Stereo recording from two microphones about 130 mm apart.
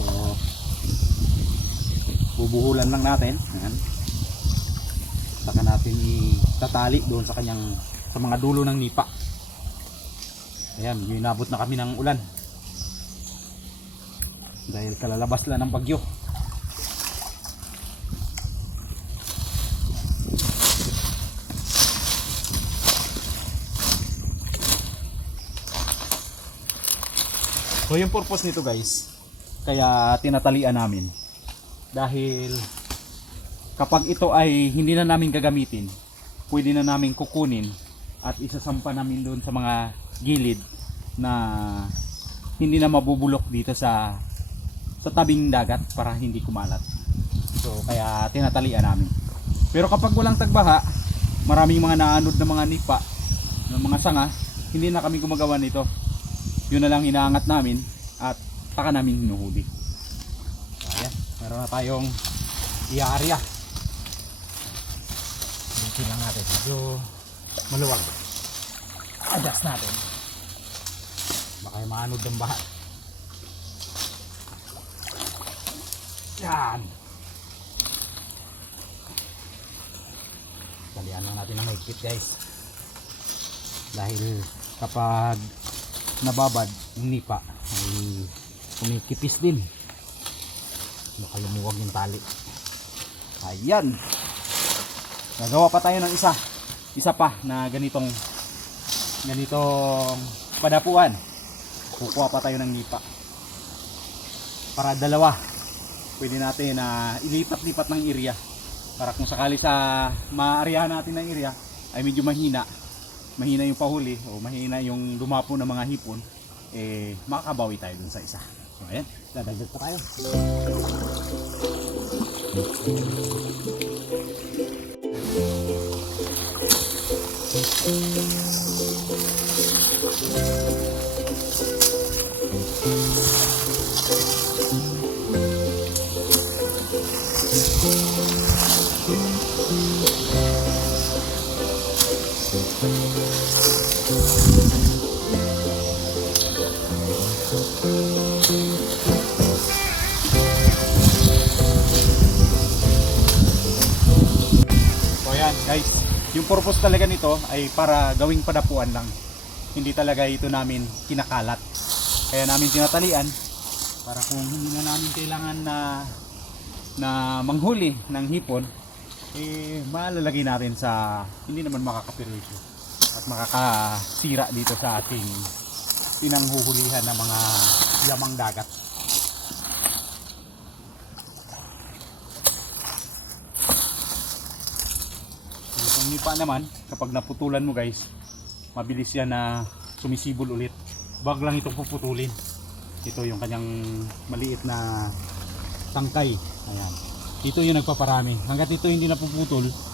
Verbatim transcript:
So, bubuhulan lang natin. Ayan. Saka natin itatali doon sa kanyang sa mga dulo ng nipa. Ayan, inabot na kami ng ulan dahil kalalabas lang ng bagyo. So yung purpose nito guys, kaya tinatalian namin dahil kapag ito ay hindi na namin gagamitin, pwede na namin kukunin at isasampa namin doon sa mga gilid na hindi na mabubulok dito sa sa tabing dagat para hindi kumalat. So kaya tinatalian namin. Pero kapag walang tagbaha, maraming mga naanod na mga nipa, ng mga sanga, hindi na kami gumagawa nito. Yun na lang inaangat namin at taka namin hinuhuli. So, ayan, meron na tayong i-area. Dito lang natin, medyo maluwag. Adjust natin. Baka yung maanod ng baha. Yan. Talian lang natin ang mahigpit guys. Dahil kapag nababad yung nipa ay kumikipis din, baka lumuwag yung tali. Ayan, nagawa pa tayo ng isa isa pa na ganitong ganitong padapuan. Kukuha pa tayo ng nipa para dalawa, pwede natin na uh, ilipat-lipat ng area para kung sakali sa maaarihan natin ng area ay medyo mahina mahina yung pahuli o mahina yung dumapo ng mga hipon, eh makakabawi tayo dun sa isa. So ayan, dadagdag pa tayo. Guys, yung purpose talaga nito ay para gawing padapuan lang. Hindi talaga ito namin kinakalat. Kaya namin tinatalian para kung hindi na namin kailangan na na manghuli ng hipon, eh malalagay natin sa hindi naman makakaperwisyo at makakasira dito sa ating pinanghuhulihan ng mga yamang dagat. Ang nipa naman, kapag naputulan mo guys, mabilis yan na sumisibol ulit. Wag lang itong puputulin. Ito yung kanyang maliit na tangkay. Ayan. Ito yung nagpaparami. Hanggat ito hindi napuputol,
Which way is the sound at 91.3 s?
10° left (ahead or behind).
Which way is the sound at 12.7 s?
5° right (ahead or behind).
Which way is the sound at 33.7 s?
15° left (ahead or behind).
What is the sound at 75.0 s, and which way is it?
Boat, 15° left (ahead or behind).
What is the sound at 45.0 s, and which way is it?
Speech, 15° left (ahead or behind).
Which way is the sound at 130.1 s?
5° right (ahead or behind).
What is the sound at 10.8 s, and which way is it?
Speech, 15° left (ahead or behind).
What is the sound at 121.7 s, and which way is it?
Music, 45° left (ahead or behind).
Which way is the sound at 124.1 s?
90° left.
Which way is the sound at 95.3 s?
5° left (ahead or behind).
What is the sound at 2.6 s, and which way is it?
Speech, 15° left (ahead or behind).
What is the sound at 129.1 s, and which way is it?
Music, 10° left (ahead or behind).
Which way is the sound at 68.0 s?
10° left (ahead or behind).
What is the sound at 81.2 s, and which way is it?
Speech, 15° left (ahead or behind).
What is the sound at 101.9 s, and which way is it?
Speech, 30° left (ahead or behind).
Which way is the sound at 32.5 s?
5° left (ahead or behind).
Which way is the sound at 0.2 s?
55° left (ahead or behind).